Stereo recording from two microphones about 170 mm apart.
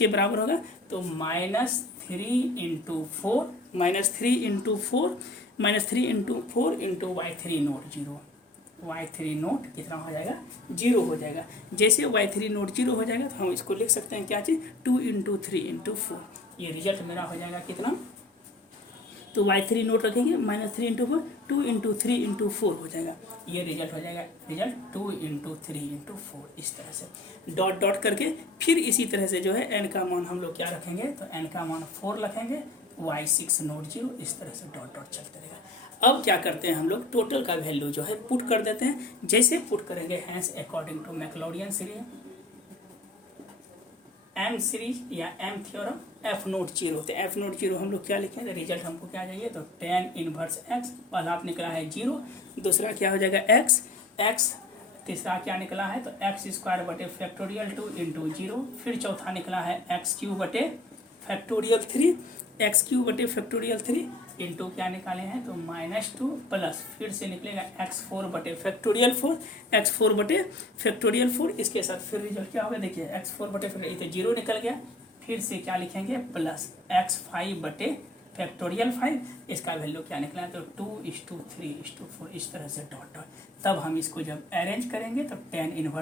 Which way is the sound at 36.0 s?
65° left (ahead or behind).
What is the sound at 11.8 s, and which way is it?
Speech, 75° left (ahead or behind).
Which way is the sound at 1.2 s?
15° left (ahead or behind).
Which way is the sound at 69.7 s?
90° left.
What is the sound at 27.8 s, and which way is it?
A woman's voice, 80° left.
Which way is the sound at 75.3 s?
5° right (ahead or behind).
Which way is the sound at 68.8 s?
25° left (ahead or behind).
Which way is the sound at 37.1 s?
35° left (ahead or behind).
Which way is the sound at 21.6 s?
90° left.